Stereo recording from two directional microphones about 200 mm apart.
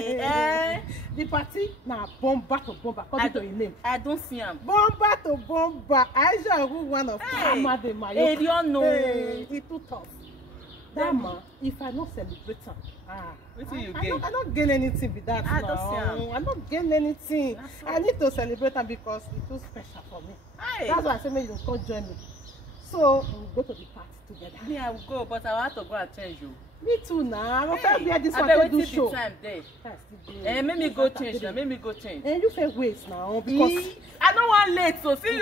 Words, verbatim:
Eh, the party na bomba to bomba. Come to your name. I don't see him. Bomba to bomba. Aisha who one of Amade Mayo. Hey, you don't know. Hey, it's too tough. That man, if I not celebrate him, ah, what you I, I, don't, I don't gain anything with that. I no. don't see him. I don't gain anything. I need to celebrate him because it's too special for me. Aye. That's why I say maybe you don't join me. So we'll go to the party together. Me, I will go, but I have to go and change you. Me too now. Hey, I this one I do show. Time there. Eh, make me go change. Make me go change. And you can wait now because e, I don't want late, so see you.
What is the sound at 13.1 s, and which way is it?
A child's voice, 15° left (ahead or behind).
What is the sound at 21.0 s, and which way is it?
A woman's voice, 20° left (ahead or behind).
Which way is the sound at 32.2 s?
15° left (ahead or behind).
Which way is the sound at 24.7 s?
5° left (ahead or behind).